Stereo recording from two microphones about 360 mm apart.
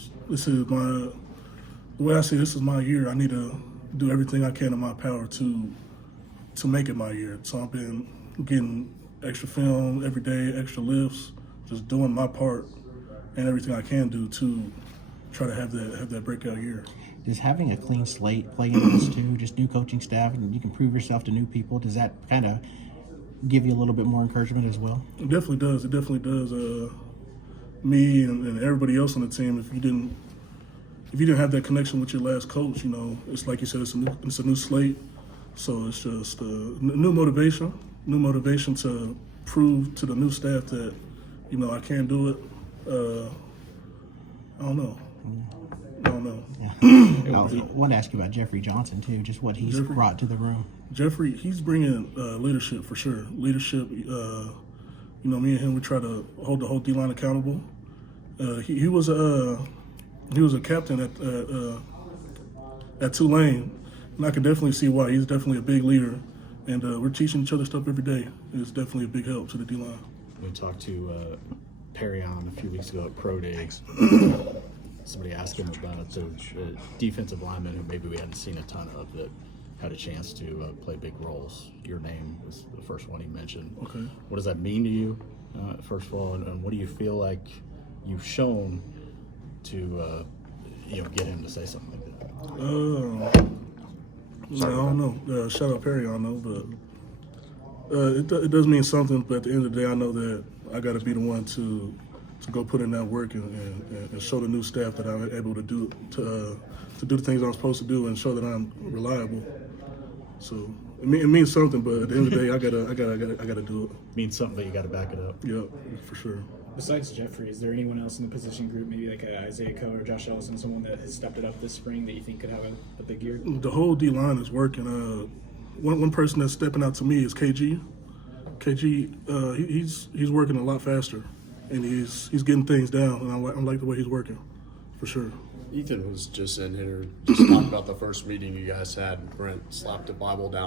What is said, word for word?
This is my, the way I see it, this is my year. I need to do everything I can in my power to to make it my year. So I've been getting extra film every day, extra lifts, just doing my part and everything I can do to try to have that have that breakout year. Does having a clean slate play into this too? Just new coaching staff, and you can prove yourself to new people. Does that kind of give you a little bit more encouragement as well? It definitely does. It definitely does. Uh, me and, and everybody else on the team, if you didn't if you didn't have that connection with your last coach, you know, it's like you said, it's a new, it's a new slate. So it's just uh, new motivation, new motivation to prove to the new staff that, you know, I can do it. Uh, I don't know. I don't know. Yeah. I want to ask you about Jeffrey Johnson, too, just what he's Jeffrey, brought to the room. Jeffrey, he's bringing uh, leadership for sure. Leadership, uh, you know, me and him, we try to hold the whole D-line accountable. Uh, he, he was a he was a captain at uh, at Tulane. And I can definitely see why. He's definitely a big leader, and uh, we're teaching each other stuff every day. It's definitely a big help to the D-line. We talked to uh, Perry on a few weeks ago at Pro Day. Somebody asked him about the uh, defensive linemen who maybe we hadn't seen a ton of that had a chance to uh, play big roles. Your name was the first one he mentioned. Okay. What does that mean to you, uh, first of all, and, and what do you feel like you've shown to uh, you know get him to say something like that? Uh, I don't know. Uh, shout out Perry, I don't know, but uh, it, it does mean something. But at the end of the day, I know that I got to be the one to to go put in that work and, and, and show the new staff that I'm able to do to uh, to do the things I'm supposed to do and show that I'm reliable. So it, mean, it means something. But at the end of the day, I gotta I gotta I gotta I gotta do it. It means something, but you got to back it up. Yeah, for sure. Besides Jeffrey, is there anyone else in the position group, maybe like a Isaiah Coe or Josh Ellison, someone that has stepped it up this spring that you think could have a, a big year? The whole D-line is working. Uh, one one person that's stepping out to me is K G. K G, uh, he, he's he's working a lot faster, and he's he's getting things down, and I like, I like the way he's working, for sure. Ethan was just in here, just talking about the first meeting you guys had. Brent slapped a Bible down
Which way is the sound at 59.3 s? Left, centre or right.
Right.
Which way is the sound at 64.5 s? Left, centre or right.
Right.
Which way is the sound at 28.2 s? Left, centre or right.
Centre.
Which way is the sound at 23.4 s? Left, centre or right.
Centre.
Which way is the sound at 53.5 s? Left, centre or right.
Right.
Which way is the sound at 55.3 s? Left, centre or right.
Centre.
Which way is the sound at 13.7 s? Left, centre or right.
Centre.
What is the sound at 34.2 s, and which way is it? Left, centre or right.
A man's voice, centre.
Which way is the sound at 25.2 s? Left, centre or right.
Centre.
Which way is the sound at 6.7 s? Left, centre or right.
Centre.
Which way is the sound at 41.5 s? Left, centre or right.
Centre.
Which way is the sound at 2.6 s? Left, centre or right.
Centre.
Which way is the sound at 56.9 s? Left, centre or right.
Centre.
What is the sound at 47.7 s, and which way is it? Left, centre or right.
Speech, centre.